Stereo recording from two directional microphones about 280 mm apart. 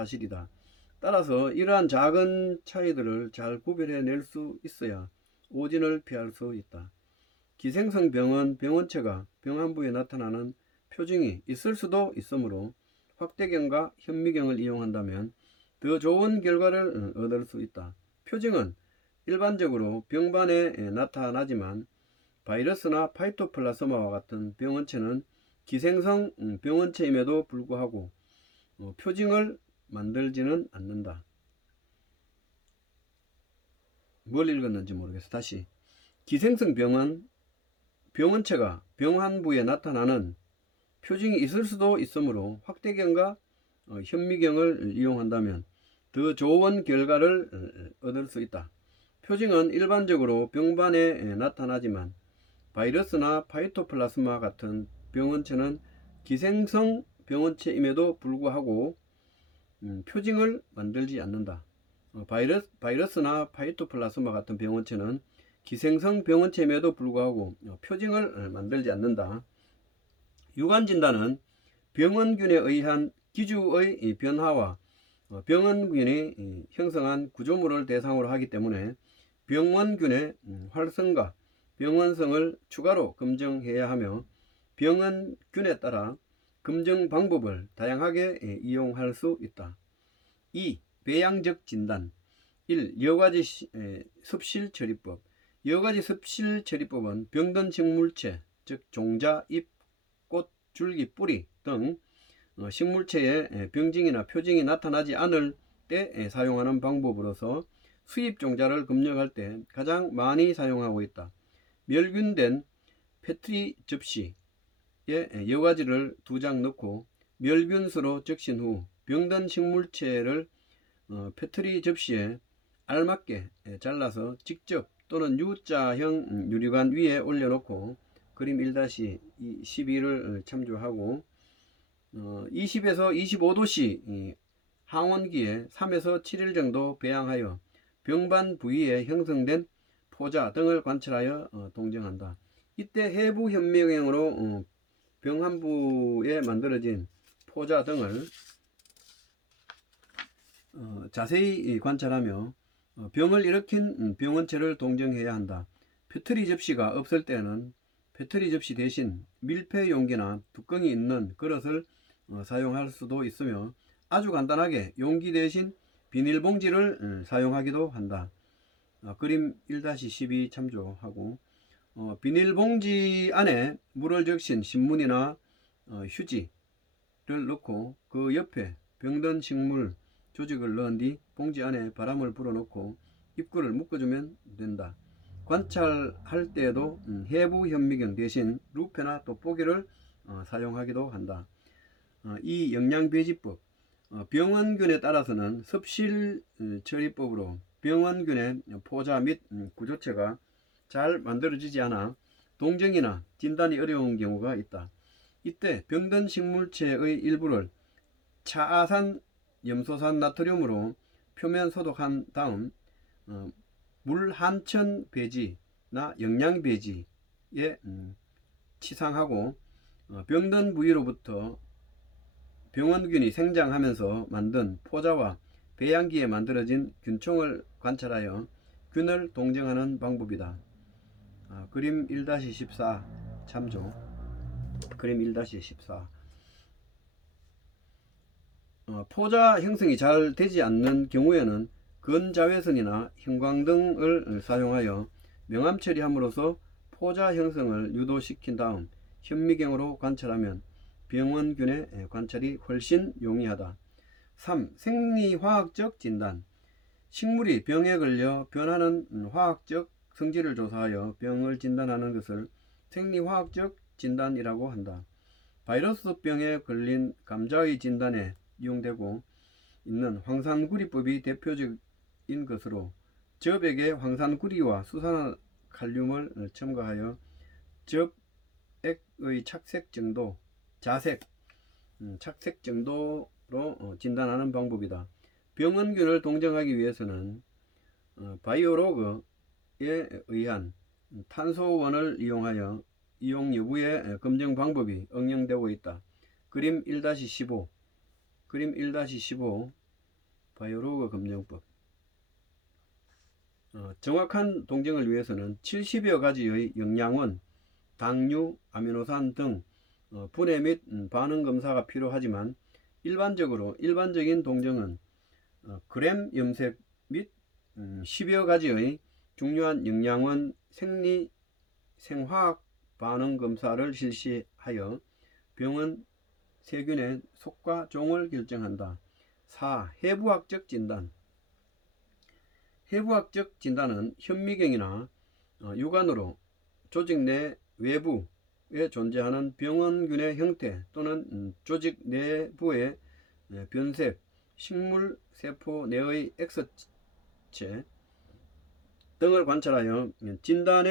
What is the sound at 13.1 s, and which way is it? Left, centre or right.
Speech, left.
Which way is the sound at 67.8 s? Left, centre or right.
Left.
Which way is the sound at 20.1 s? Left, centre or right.
Left.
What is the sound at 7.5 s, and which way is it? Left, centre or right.
Speech, left.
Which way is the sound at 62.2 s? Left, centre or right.
Left.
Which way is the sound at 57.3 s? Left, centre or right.
Left.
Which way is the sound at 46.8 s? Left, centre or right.
Left.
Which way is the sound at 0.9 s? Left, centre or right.
Left.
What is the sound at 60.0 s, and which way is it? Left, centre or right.
Speech, left.